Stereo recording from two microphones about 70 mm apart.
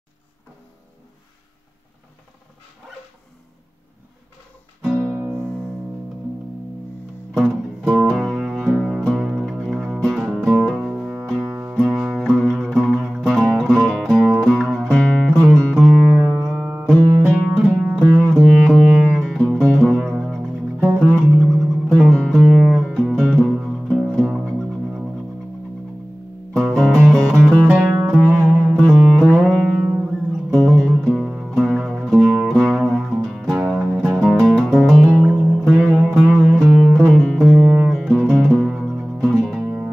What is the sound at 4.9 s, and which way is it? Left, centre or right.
Guitar, right.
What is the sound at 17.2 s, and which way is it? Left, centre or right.
Music, right.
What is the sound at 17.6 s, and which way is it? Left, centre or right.
Music, centre.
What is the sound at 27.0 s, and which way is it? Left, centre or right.
Music, centre.